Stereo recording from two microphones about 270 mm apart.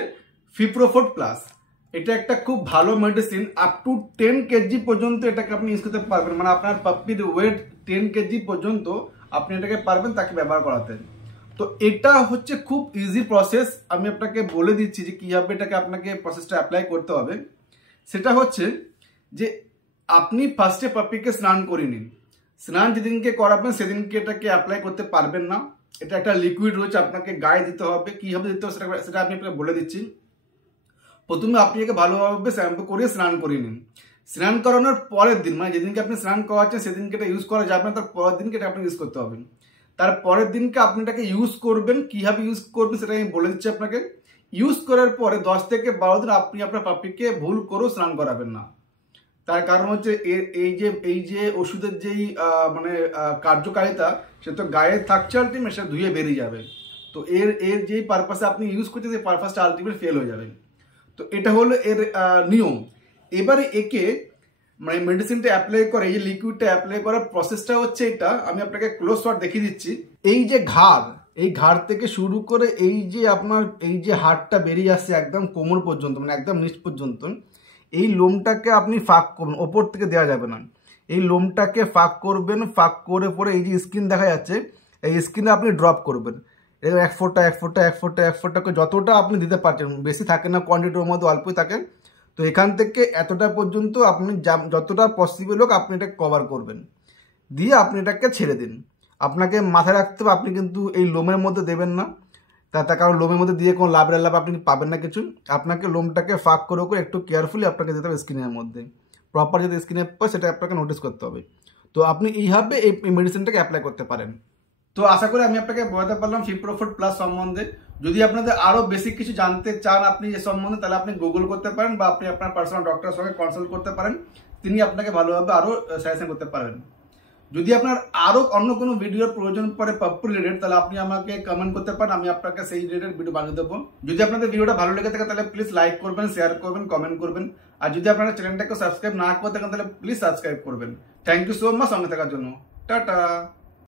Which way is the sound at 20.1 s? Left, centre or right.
Centre.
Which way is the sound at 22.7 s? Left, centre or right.
Centre.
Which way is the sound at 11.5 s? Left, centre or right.
Centre.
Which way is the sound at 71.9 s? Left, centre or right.
Left.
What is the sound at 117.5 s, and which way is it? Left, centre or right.
A man's voice, centre.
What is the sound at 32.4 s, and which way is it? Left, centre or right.
Speech, centre.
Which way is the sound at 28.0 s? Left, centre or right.
Centre.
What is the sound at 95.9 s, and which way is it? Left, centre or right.
A man's voice, centre.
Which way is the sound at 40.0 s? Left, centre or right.
Centre.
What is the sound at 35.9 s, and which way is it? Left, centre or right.
Speech, centre.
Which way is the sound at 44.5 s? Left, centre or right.
Centre.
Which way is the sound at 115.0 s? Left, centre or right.
Centre.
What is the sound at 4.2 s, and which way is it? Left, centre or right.
Speech, centre.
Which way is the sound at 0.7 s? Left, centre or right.
Centre.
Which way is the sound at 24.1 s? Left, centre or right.
Centre.